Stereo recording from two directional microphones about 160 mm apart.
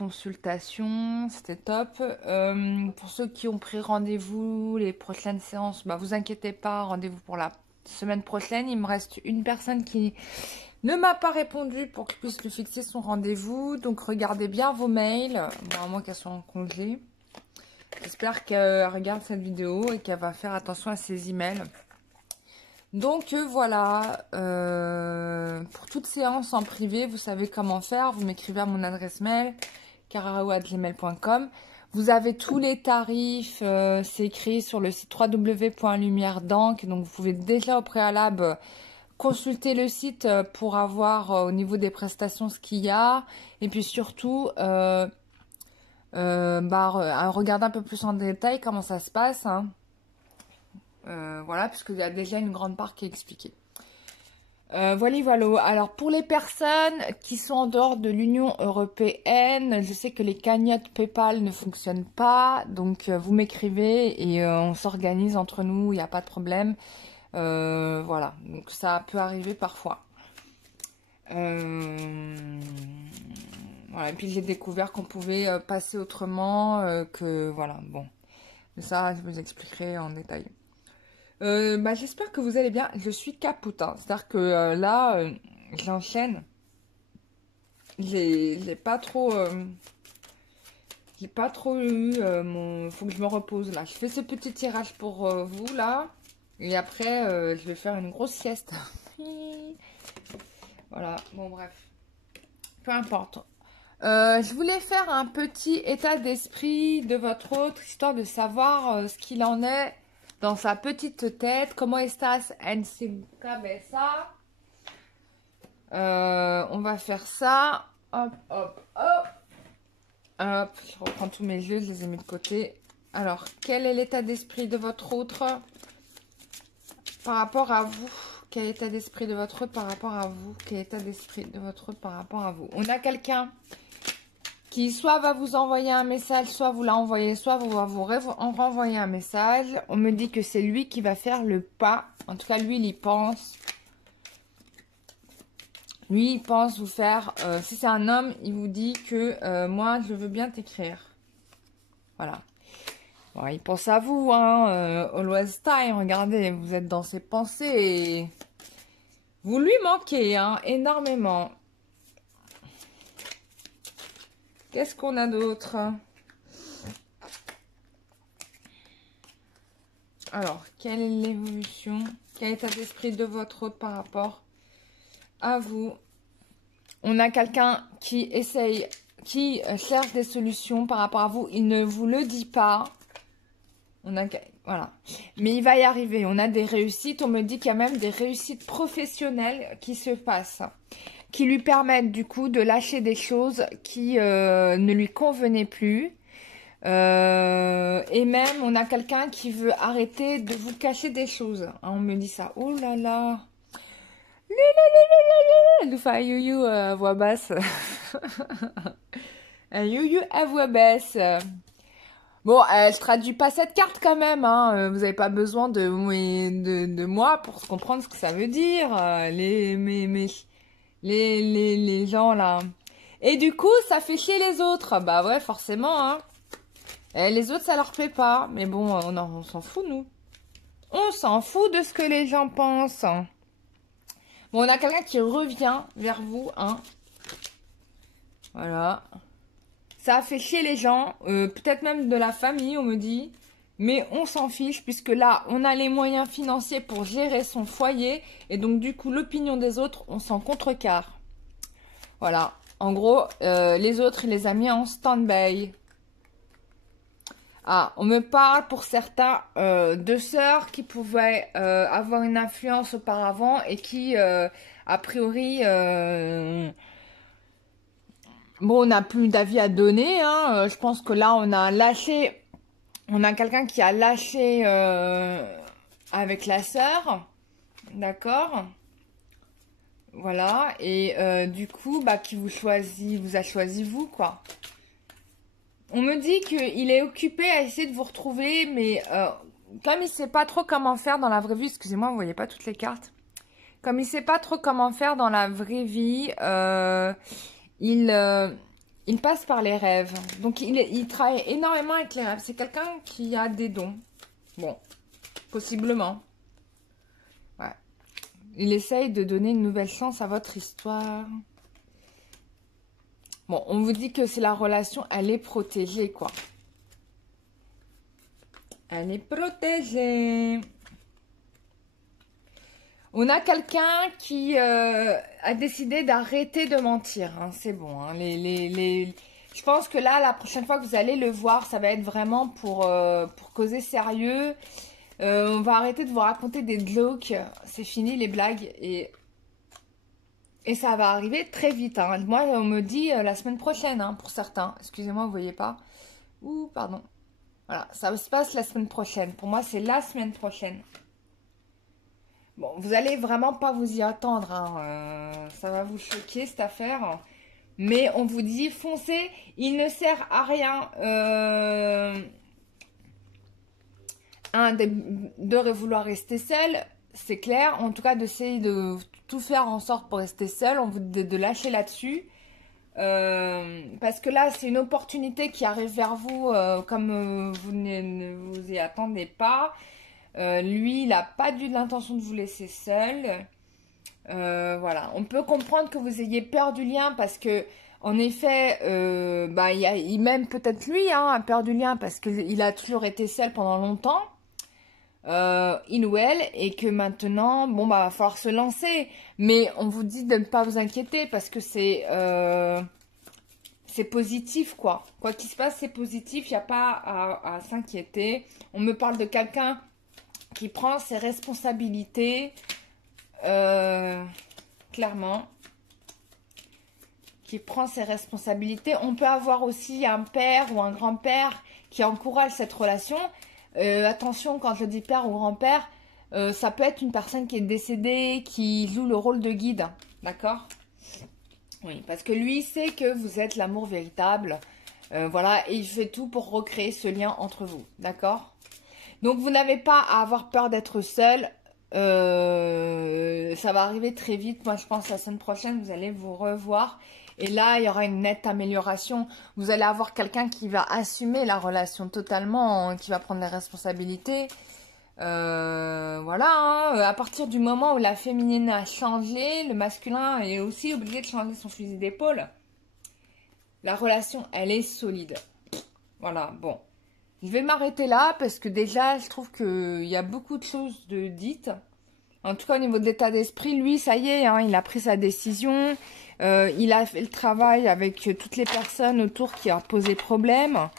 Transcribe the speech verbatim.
consultation, c'était top. Euh, pour ceux qui ont pris rendez-vous, les prochaines séances, bah vous inquiétez pas, rendez-vous pour la semaine prochaine. Il me reste une personne qui ne m'a pas répondu pour que je puisse lui fixer son rendez-vous. Donc regardez bien vos mails, bon, à moins qu'elle soit en congé. J'espère qu'elle regarde cette vidéo et qu'elle va faire attention à ses emails. Donc euh, voilà, euh, pour toute séance en privé, vous savez comment faire. Vous m'écrivez à mon adresse mail, carao arobase gmail point com. Vous avez tous les tarifs, euh, c'est écrit sur le site w w w point lumière d'encre. Donc vous pouvez déjà au préalable consulter le site pour avoir euh, au niveau des prestations ce qu'il y a. Et puis surtout, euh, euh, bah, regarder un peu plus en détail comment ça se passe, hein. Euh, voilà, puisqu'il y a déjà une grande part qui est expliquée. Euh, voilà, voilà. Alors, pour les personnes qui sont en dehors de l'Union européenne, je sais que les cagnottes PayPal ne fonctionnent pas. Donc, euh, vous m'écrivez et euh, on s'organise entre nous, il n'y a pas de problème. Euh, voilà, donc ça peut arriver parfois. Euh... Voilà, et puis j'ai découvert qu'on pouvait euh, passer autrement, euh, que voilà, bon. Mais ça, je vous expliquerai en détail. Euh, bah, j'espère que vous allez bien. Je suis capoute, hein. C'est-à-dire que euh, là, euh, j'enchaîne. J'ai pas trop... Euh, j'ai pas trop eu euh, mon... Faut que je me repose, là. Je fais ce petit tirage pour euh, vous, là. Et après, euh, je vais faire une grosse sieste. Voilà, bon, bref. Peu importe. Euh, je voulais faire un petit état d'esprit de votre autre, histoire de savoir euh, ce qu'il en est dans sa petite tête. Comment estás en su cabeza? Euh, on va faire ça. Hop, hop, hop. Hop, je reprends tous mes yeux, je les ai mis de côté. Alors, quel est l'état d'esprit de votre autre par rapport à vous? Quel état d'esprit de votre autre par rapport à vous? Quel état d'esprit de votre autre par rapport à vous? On a quelqu'un qui soit va vous envoyer un message, soit vous l'a envoyé, soit vous va vous renvoyer un message. On me dit que c'est lui qui va faire le pas. En tout cas, lui, il y pense. Lui, il pense vous faire... Euh, si c'est un homme, il vous dit que euh, moi, je veux bien t'écrire. Voilà. Bon, il pense à vous, hein. Euh, always time, regardez, vous êtes dans ses pensées et... Vous lui manquez, hein, énormément. Qu'est-ce qu'on a d'autre? Alors, quelle est l'évolution? Quel état d'esprit de votre autre par rapport à vous? On a quelqu'un qui essaye, qui cherche des solutions par rapport à vous. Il ne vous le dit pas. On a, voilà. Mais il va y arriver. On a des réussites. On me dit qu'il y a même des réussites professionnelles qui se passent, qui lui permettent du coup de lâcher des choses qui euh, ne lui convenaient plus. Euh, et même, on a quelqu'un qui veut arrêter de vous cacher des choses. Hein, on me dit ça. Oh là là. Nous fait un you-you à voix basse. Un you-you à voix basse. Bon, euh, je traduis pas cette carte quand même, hein. Vous n'avez pas besoin de, de, de moi pour comprendre ce que ça veut dire. Les, mes, mes, les, les, les gens là. Et du coup, ça fait chier les autres. Bah ouais, forcément, hein. Et les autres, ça leur plaît pas. Mais bon, on, on s'en fout, nous. On s'en fout de ce que les gens pensent. Bon, on a quelqu'un qui revient vers vous, hein. Voilà. Ça a fait chier les gens, euh, peut-être même de la famille, on me dit. Mais on s'en fiche, puisque là, on a les moyens financiers pour gérer son foyer. Et donc, du coup, l'opinion des autres, on s'en contrecarre. Voilà. En gros, euh, les autres, il les a mis en stand-by. Ah, on me parle pour certains euh, de sœurs qui pouvaient euh, avoir une influence auparavant et qui, euh, a priori, euh, bon, on n'a plus d'avis à donner. Hein. Je pense que là, on a lâché, on a quelqu'un qui a lâché euh, avec la sœur, d'accord? Voilà, et euh, du coup, bah, qui vous choisit, vous a choisi vous, quoi. On me dit qu'il est occupé à essayer de vous retrouver, mais euh, comme il ne sait pas trop comment faire dans la vraie vie, excusez-moi, vous ne voyez pas toutes les cartes, comme il ne sait pas trop comment faire dans la vraie vie, euh, il, euh, il passe par les rêves. Donc, il, il travaille énormément avec les rêves. C'est quelqu'un qui a des dons. Bon, possiblement. Ouais. Il essaye de donner une nouvelle chance à votre histoire. Bon, on vous dit que c'est la relation, elle est protégée, quoi. Elle est protégée. On a quelqu'un qui euh, a décidé d'arrêter de mentir. Hein, c'est bon. Hein, les, les, les... Je pense que là, la prochaine fois que vous allez le voir, ça va être vraiment pour, euh, pour causer sérieux. Euh, on va arrêter de vous raconter des jokes. C'est fini les blagues et... Et ça va arriver très vite. Hein. Moi, on me dit euh, la semaine prochaine, hein, pour certains. Excusez-moi, vous ne voyez pas. Ouh, pardon. Voilà, ça se passe la semaine prochaine. Pour moi, c'est la semaine prochaine. Bon, vous n'allez vraiment pas vous y attendre. Hein. Euh, ça va vous choquer, cette affaire. Mais on vous dit, foncez. Il ne sert à rien euh, un, de, de vouloir rester seul. C'est clair. En tout cas, d'essayer de... tout faire en sorte pour rester seul, on vous dit de, de lâcher là-dessus. Euh, parce que là, c'est une opportunité qui arrive vers vous euh, comme euh, vous ne, ne vous y attendez pas. Euh, lui, il n'a pas du l'intention de vous laisser seul. Euh, voilà. On peut comprendre que vous ayez peur du lien parce que, en effet, euh, bah, il, a, il même peut-être lui hein, a peur du lien parce qu'il a toujours été seul pendant longtemps. Euh, il ou elle, et que maintenant, bon, bah, va falloir se lancer. Mais on vous dit de ne pas vous inquiéter parce que c'est euh, c'est positif, quoi. Quoi qu'il se passe, c'est positif, il n'y a pas à, à s'inquiéter. On me parle de quelqu'un qui prend ses responsabilités, euh, clairement. Qui prend ses responsabilités. On peut avoir aussi un père ou un grand-père qui encourage cette relation. Euh, attention, quand je dis père ou grand-père, euh, ça peut être une personne qui est décédée, qui joue le rôle de guide, d'accord? Oui, parce que lui sait que vous êtes l'amour véritable, euh, voilà, et il fait tout pour recréer ce lien entre vous, d'accord? Donc, vous n'avez pas à avoir peur d'être seul, euh, ça va arriver très vite, moi je pense la semaine prochaine, vous allez vous revoir, et là, il y aura une nette amélioration. Vous allez avoir quelqu'un qui va assumer la relation totalement, qui va prendre les responsabilités. Euh, voilà, hein. À partir du moment où la féminine a changé, le masculin est aussi obligé de changer son fusil d'épaule. La relation, elle est solide. Voilà, bon. Je vais m'arrêter là parce que déjà, je trouve qu'il y a beaucoup de choses de dites. En tout cas, au niveau de l'état d'esprit, lui, ça y est, hein, il a pris sa décision. Euh, il a fait le travail avec toutes les personnes autour qui ont posé problème.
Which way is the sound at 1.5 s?
30° left (ahead or behind).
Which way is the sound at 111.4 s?
35° left (ahead or behind).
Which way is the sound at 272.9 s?
50° left (ahead or behind).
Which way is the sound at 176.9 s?
55° left (ahead or behind).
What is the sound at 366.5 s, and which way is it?
A woman's voice, 40° left (ahead or behind).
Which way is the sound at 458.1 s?
35° left (ahead or behind).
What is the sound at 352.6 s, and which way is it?
Speech, 45° left (ahead or behind).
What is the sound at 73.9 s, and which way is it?
Speech, 40° left (ahead or behind).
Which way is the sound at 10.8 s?
20° left (ahead or behind).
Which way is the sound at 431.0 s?
45° left (ahead or behind).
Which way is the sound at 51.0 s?
15° left (ahead or behind).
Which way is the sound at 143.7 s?
25° left (ahead or behind).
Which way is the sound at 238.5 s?
35° left (ahead or behind).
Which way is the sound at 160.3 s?
40° left (ahead or behind).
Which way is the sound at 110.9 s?
20° left (ahead or behind).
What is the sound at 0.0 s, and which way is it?
Speech, 5° left (ahead or behind).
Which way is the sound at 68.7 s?
35° left (ahead or behind).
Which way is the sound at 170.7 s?
30° left (ahead or behind).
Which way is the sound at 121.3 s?
50° left (ahead or behind).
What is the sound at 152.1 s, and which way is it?
Dog, 30° left (ahead or behind).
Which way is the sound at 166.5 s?
20° left (ahead or behind).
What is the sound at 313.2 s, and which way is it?
A woman's voice, 35° left (ahead or behind).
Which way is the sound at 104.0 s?
20° left (ahead or behind).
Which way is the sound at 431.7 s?
45° left (ahead or behind).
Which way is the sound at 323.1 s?
30° left (ahead or behind).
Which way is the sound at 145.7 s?
35° left (ahead or behind).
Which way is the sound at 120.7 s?
35° left (ahead or behind).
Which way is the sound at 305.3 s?
30° left (ahead or behind).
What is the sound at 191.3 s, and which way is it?
A woman's voice, 50° left (ahead or behind).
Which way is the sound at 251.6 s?
40° left (ahead or behind).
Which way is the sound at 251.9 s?
35° left (ahead or behind).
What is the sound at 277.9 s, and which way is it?
Speech, 45° left (ahead or behind).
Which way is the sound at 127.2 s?
30° left (ahead or behind).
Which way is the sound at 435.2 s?
45° left (ahead or behind).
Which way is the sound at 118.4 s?
50° right (ahead or behind).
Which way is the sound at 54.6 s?
45° left (ahead or behind).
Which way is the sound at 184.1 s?
30° left (ahead or behind).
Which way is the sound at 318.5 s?
30° left (ahead or behind).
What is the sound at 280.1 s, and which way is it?
Speech, 50° left (ahead or behind).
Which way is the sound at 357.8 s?
50° left (ahead or behind).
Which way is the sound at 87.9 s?
35° left (ahead or behind).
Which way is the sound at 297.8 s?
20° left (ahead or behind).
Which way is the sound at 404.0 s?
40° left (ahead or behind).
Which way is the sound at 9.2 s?
50° left (ahead or behind).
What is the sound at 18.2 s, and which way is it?
Speech, 25° left (ahead or behind).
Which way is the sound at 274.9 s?
45° left (ahead or behind).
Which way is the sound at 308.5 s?
35° left (ahead or behind).